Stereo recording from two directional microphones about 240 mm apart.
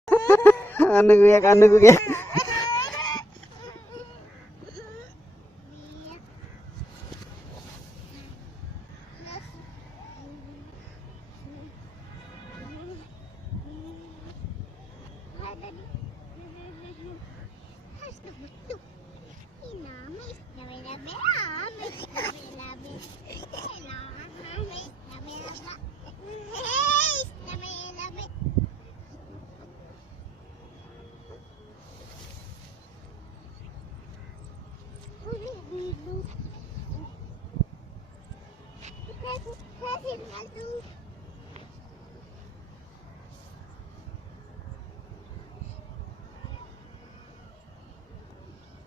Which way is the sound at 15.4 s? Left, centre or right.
Left.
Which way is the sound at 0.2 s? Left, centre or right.
Centre.